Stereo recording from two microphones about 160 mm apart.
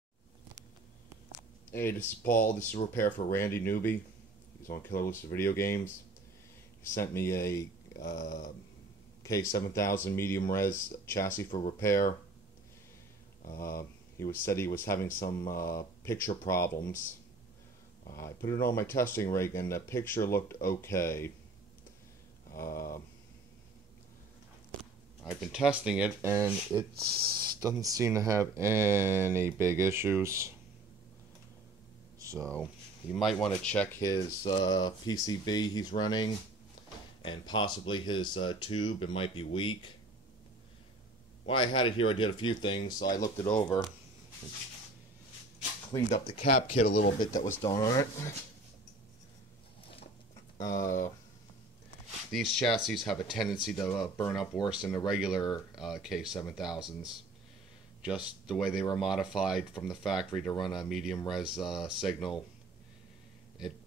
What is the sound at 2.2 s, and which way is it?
Speech, 55° left (ahead or behind).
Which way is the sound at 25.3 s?
Centre (ahead or behind).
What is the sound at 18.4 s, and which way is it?
Speech, 15° left (ahead or behind).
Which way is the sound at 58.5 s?
5° right (ahead or behind).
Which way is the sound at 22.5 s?
65° left (ahead or behind).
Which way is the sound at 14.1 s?
15° left (ahead or behind).